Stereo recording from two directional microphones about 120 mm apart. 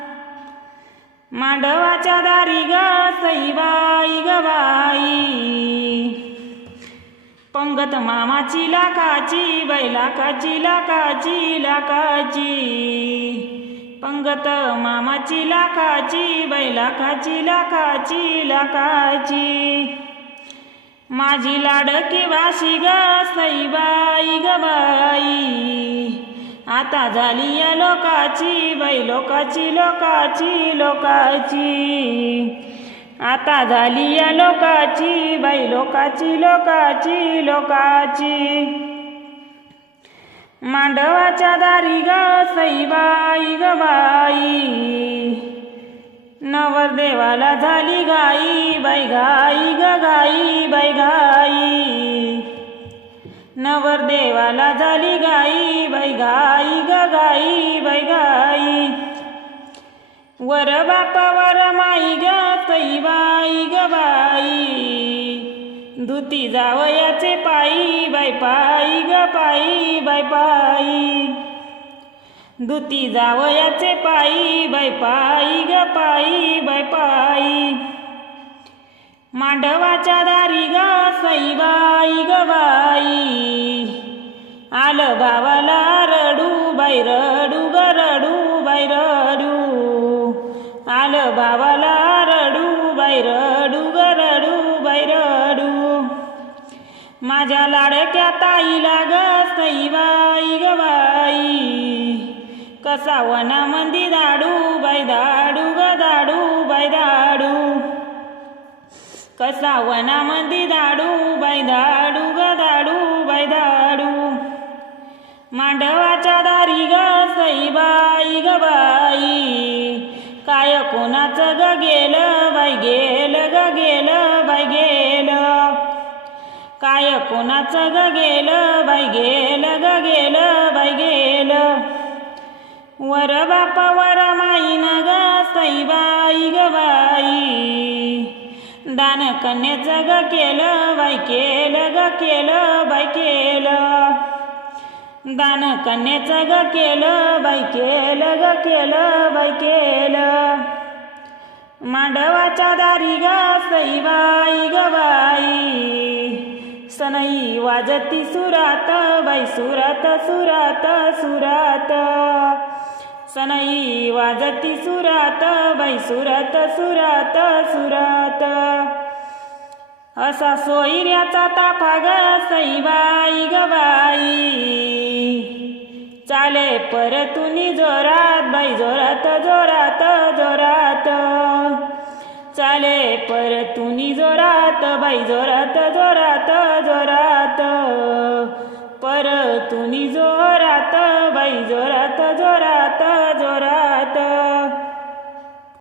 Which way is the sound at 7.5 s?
35° right (ahead or behind).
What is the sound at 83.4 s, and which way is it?
Music, 40° right (ahead or behind).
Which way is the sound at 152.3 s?
30° right (ahead or behind).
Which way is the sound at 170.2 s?
40° right (ahead or behind).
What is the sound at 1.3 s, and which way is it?
Mantra, 25° right (ahead or behind).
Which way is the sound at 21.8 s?
40° right (ahead or behind).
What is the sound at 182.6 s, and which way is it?
Music, 40° right (ahead or behind).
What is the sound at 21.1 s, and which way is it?
Music, 35° right (ahead or behind).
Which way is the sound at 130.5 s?
55° right (ahead or behind).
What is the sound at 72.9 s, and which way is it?
Music, 50° right (ahead or behind).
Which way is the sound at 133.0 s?
55° right (ahead or behind).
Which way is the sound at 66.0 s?
50° right (ahead or behind).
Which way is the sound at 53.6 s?
30° right (ahead or behind).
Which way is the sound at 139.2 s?
55° right (ahead or behind).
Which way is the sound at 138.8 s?
50° right (ahead or behind).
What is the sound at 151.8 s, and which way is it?
A man's voice, 30° right (ahead or behind).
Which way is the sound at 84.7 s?
50° right (ahead or behind).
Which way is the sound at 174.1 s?
35° right (ahead or behind).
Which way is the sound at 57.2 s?
40° right (ahead or behind).